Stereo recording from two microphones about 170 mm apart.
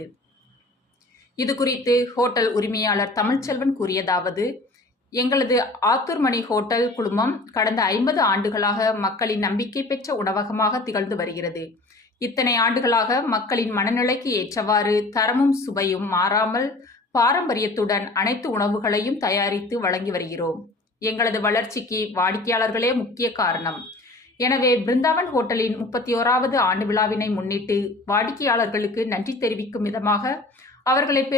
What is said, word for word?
இது குறித்து ஹோட்டல் உரிமையாளர் தமிழ்ச்செல்வன் கூறியதாவது: எங்களது ஆத்தூர்மணி ஹோட்டல் குழுமம் கடந்த ஐம்பது ஆண்டுகளாக மக்களின் நம்பிக்கை பெற்ற உணவகமாக திகழ்ந்து வருகிறது. இத்தனை ஆண்டுகளாக மக்களின் மனநிலைக்கு ஏற்றவாறு தரமும் சுவையும் மாறாமல் பாரம்பரியத்துடன் அனைத்து உணவுகளையும் தயாரித்து வழங்கி வருகிறோம். எங்களது வளர்ச்சிக்கு வாடிக்கையாளர்களே முக்கிய காரணம். எனவே பிருந்தாவன் ஹோட்டலின் முப்பத்தி ஓராவது ஆண்டு விழாவினை முன்னிட்டு வாடிக்கையாளர்களுக்கு நன்றி தெரிவிக்கும் விதமாக அவர்களை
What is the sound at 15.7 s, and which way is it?
A woman's voice, 20° left (ahead or behind).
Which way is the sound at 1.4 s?
20° left (ahead or behind).